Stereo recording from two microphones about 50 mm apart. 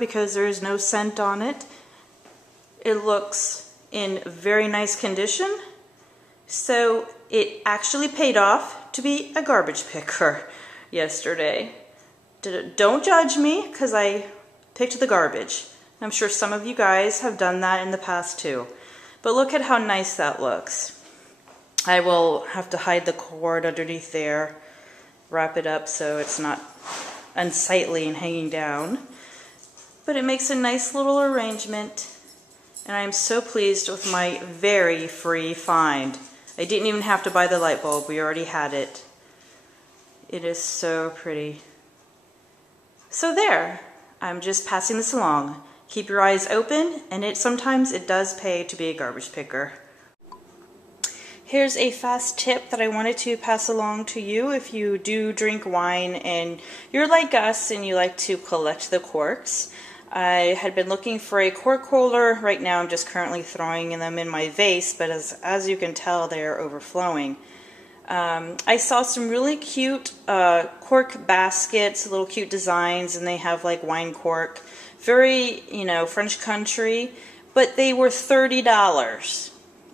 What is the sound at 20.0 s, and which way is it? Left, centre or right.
A woman's voice, centre.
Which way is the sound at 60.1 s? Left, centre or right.
Centre.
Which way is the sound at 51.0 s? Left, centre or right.
Centre.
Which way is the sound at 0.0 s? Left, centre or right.
Centre.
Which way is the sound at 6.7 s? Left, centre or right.
Centre.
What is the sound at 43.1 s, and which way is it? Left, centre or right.
A woman's voice, centre.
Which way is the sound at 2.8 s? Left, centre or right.
Centre.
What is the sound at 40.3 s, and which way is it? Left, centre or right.
A woman's voice, centre.